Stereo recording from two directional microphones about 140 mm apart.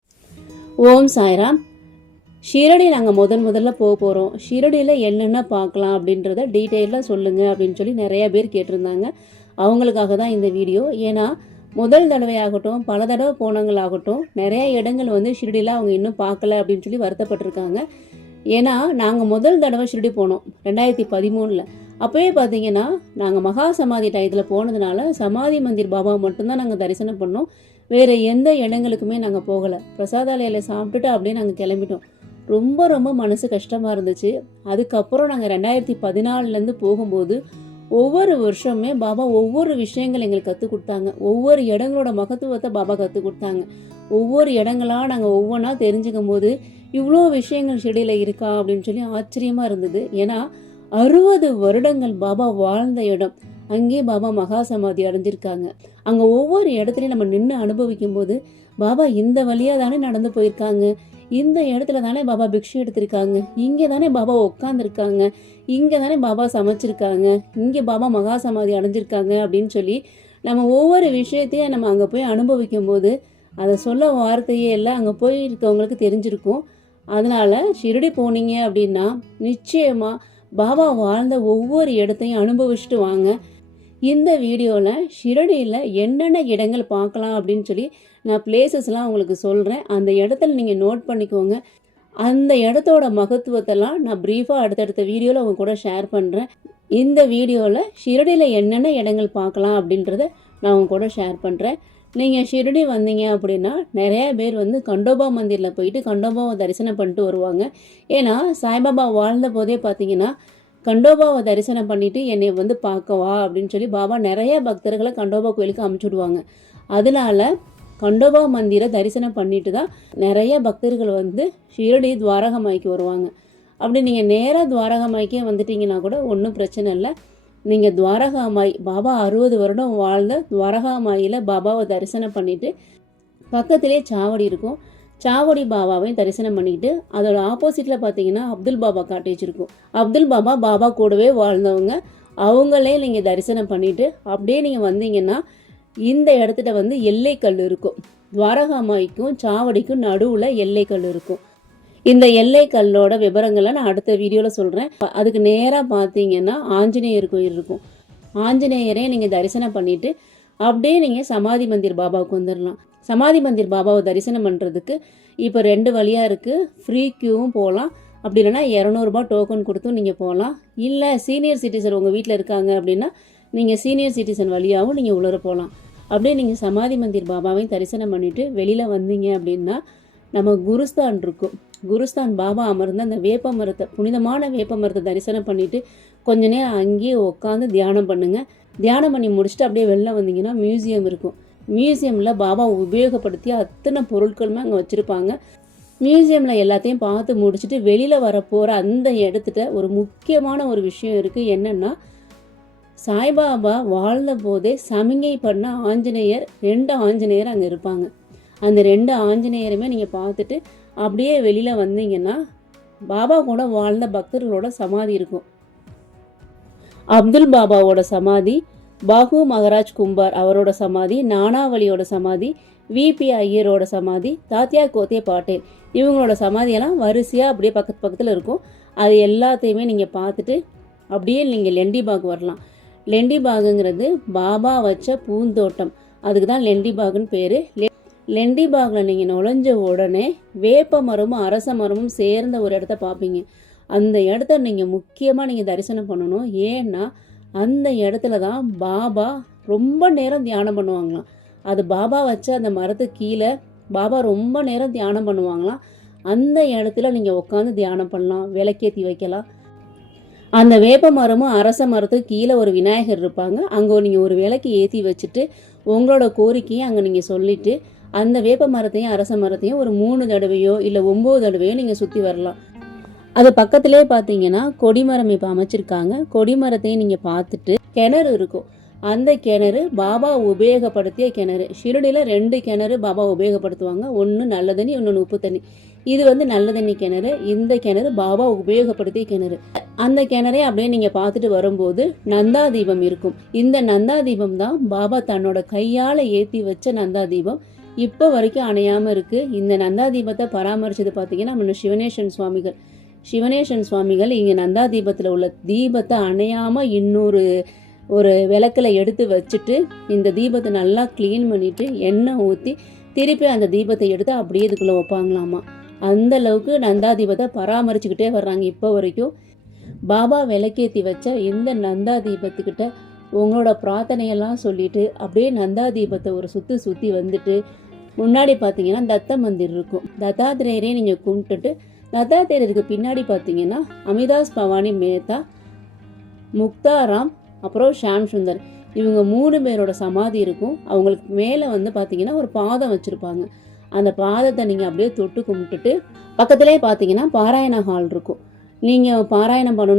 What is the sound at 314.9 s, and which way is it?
Speech, 45° left (ahead or behind).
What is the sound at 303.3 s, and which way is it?
Speech, 45° left (ahead or behind).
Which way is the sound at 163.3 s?
45° left (ahead or behind).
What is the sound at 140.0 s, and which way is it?
Speech, 45° left (ahead or behind).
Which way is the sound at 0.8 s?
40° left (ahead or behind).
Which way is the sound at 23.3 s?
45° left (ahead or behind).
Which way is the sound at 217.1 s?
40° left (ahead or behind).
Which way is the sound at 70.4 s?
45° left (ahead or behind).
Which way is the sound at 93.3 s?
45° left (ahead or behind).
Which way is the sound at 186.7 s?
45° left (ahead or behind).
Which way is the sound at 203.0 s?
45° left (ahead or behind).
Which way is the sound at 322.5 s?
35° left (ahead or behind).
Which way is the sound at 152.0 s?
50° left (ahead or behind).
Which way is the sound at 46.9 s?
45° left (ahead or behind).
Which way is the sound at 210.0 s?
45° left (ahead or behind).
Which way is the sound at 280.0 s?
45° left (ahead or behind).